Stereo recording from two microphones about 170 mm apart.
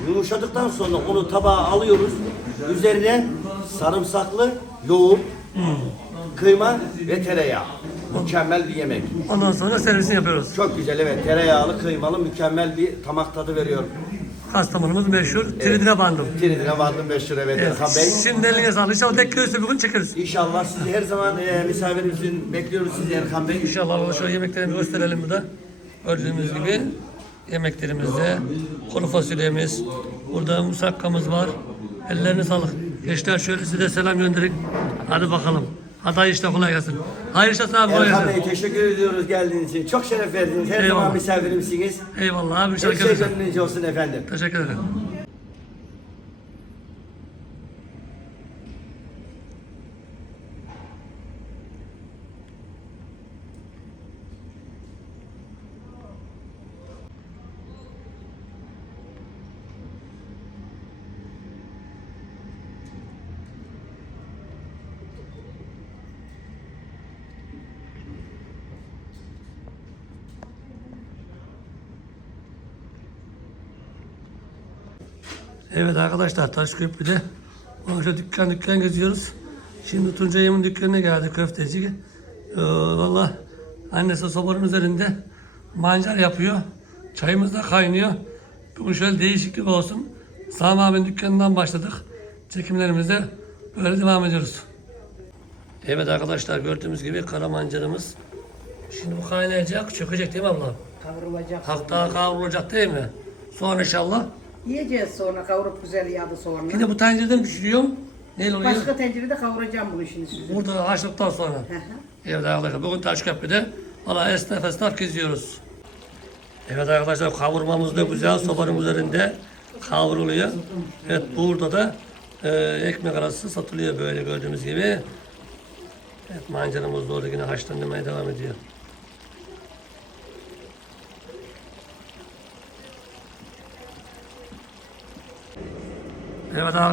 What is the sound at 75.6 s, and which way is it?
A man's voice, 20° right (ahead or behind).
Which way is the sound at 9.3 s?
15° left (ahead or behind).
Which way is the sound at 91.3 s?
10° right (ahead or behind).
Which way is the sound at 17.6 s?
15° left (ahead or behind).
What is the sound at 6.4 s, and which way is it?
A man's voice, 5° left (ahead or behind).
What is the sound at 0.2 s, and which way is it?
A man's voice, 5° left (ahead or behind).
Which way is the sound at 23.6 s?
10° left (ahead or behind).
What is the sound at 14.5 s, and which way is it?
A man's voice, 15° left (ahead or behind).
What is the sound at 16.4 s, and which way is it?
A man's voice, 5° left (ahead or behind).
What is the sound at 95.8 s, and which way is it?
A man's voice, 5° left (ahead or behind).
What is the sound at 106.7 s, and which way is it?
A man's voice, 10° left (ahead or behind).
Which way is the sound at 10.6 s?
5° left (ahead or behind).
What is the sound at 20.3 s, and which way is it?
A man's voice, 5° left (ahead or behind).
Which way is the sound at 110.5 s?
15° left (ahead or behind).